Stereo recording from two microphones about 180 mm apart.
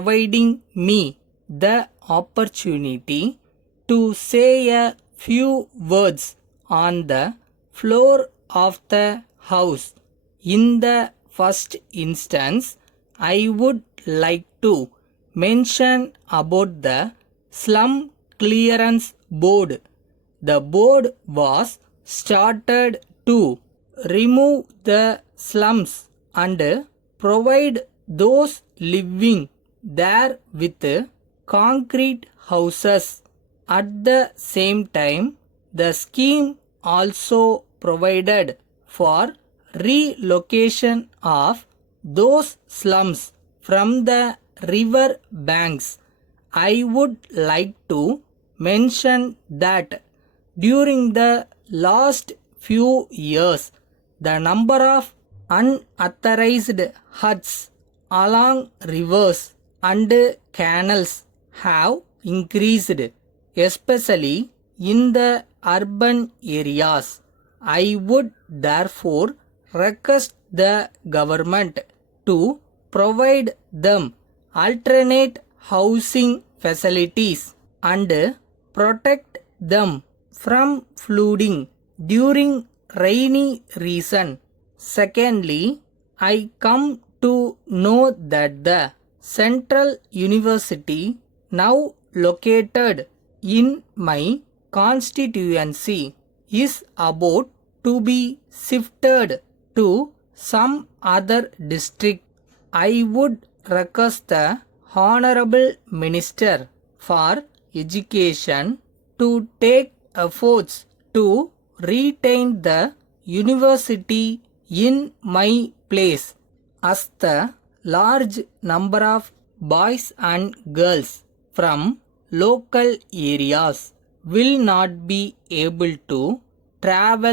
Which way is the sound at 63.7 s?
45° right (ahead or behind).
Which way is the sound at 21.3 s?
60° right (ahead or behind).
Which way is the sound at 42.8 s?
50° right (ahead or behind).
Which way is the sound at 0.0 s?
55° right (ahead or behind).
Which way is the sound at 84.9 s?
55° right (ahead or behind).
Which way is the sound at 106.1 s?
50° right (ahead or behind).